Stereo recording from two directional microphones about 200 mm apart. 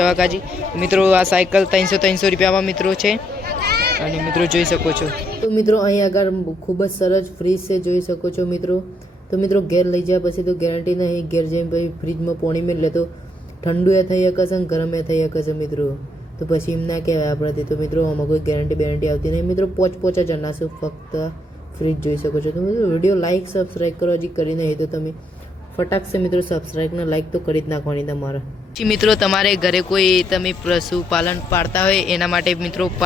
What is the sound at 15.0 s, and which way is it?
Speech, 35° left (ahead or behind).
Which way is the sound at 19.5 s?
15° left (ahead or behind).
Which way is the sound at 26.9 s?
25° left (ahead or behind).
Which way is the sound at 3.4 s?
50° right (ahead or behind).